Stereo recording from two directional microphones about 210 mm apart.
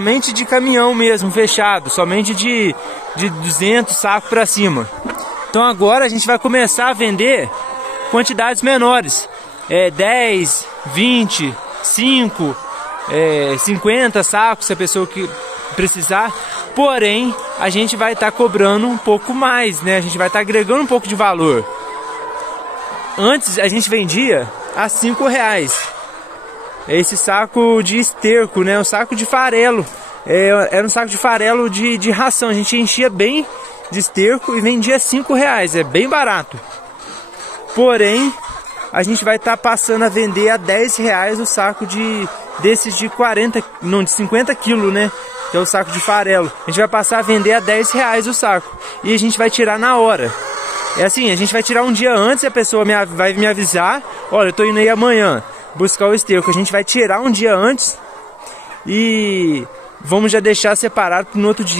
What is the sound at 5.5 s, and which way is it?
A man's voice, 25° left (ahead or behind).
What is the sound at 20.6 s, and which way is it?
Speech, 5° left (ahead or behind).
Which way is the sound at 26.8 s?
10° left (ahead or behind).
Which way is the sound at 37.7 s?
10° left (ahead or behind).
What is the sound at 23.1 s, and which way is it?
Speech, 5° left (ahead or behind).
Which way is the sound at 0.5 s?
15° left (ahead or behind).